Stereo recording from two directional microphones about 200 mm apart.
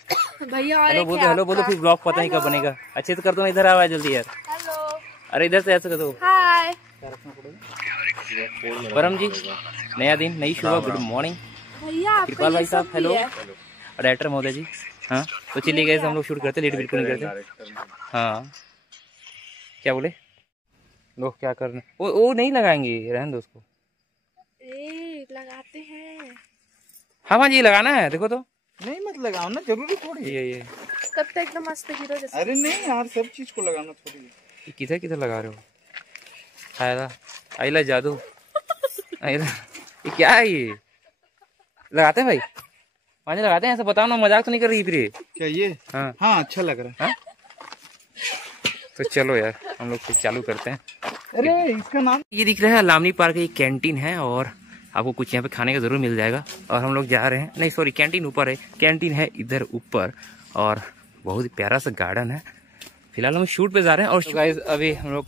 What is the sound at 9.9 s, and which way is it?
Speech, 10° left (ahead or behind).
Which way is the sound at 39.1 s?
5° right (ahead or behind).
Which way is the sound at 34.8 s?
5° right (ahead or behind).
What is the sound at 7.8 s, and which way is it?
Radio, 55° right (ahead or behind).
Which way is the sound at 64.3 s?
5° right (ahead or behind).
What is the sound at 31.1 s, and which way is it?
Speech, 15° right (ahead or behind).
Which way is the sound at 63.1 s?
30° right (ahead or behind).